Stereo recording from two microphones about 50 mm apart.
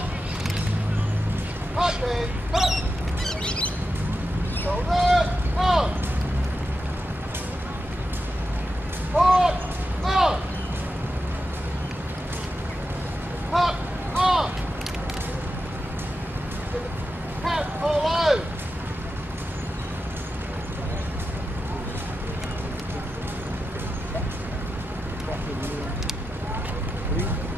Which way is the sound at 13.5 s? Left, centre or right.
Centre.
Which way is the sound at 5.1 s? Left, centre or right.
Centre.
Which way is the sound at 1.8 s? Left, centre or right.
Centre.